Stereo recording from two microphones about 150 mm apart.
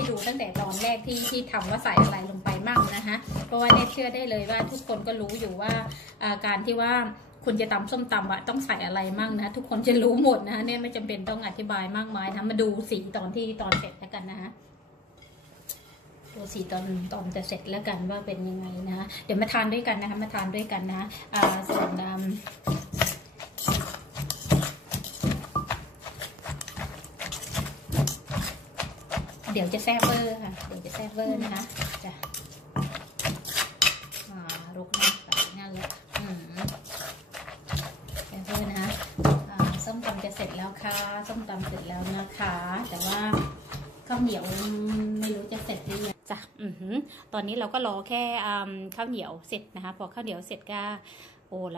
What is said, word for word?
ดูตั้งแต่ตอนแรกที่ที่ทำว่าใส่อะไรลงไปมั่งนะคะเพราะว่าเนี่ยเชื่อได้เลยว่าทุกคนก็รู้อยู่ว่าการที่ว่าคุณจะตำส้มตำอะต้องใส่อะไรมั่งนะทุกคนจะรู้หมดนะเนี่ยไม่จำเป็นต้องอธิบายมากมายนะมาดูสีตอนที่ตอนเสร็จแล้วกันนะคะดูสีตอนตอนจะเสร็จแล้วกันว่าเป็นยังไงนะเดี๋ยวมาทานด้วยกันนะคะมาทานด้วยกันนะอ่าส่วนเดี๋ยวจะแซ่บเวอร์ค่ะเดี๋ยวจะแซ่บเวอร์นะคะจะอ่ารกมากแบบนั้นเลยอืมแซ่บเวอร์นะคะอ่าส้มตำจะเสร็จแล้วค่ะส้มตำเสร็จแล้วนะคะแต่ว่าข้าวเหนียวไม่รู้จะเสร็จหรือยังจ้ะอือหือตอนนี้เราก็รอแค่ข้าวเหนียวเสร็จนะคะพอข้าวเหนียวเสร็จก็โอ้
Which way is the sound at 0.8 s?
85° left.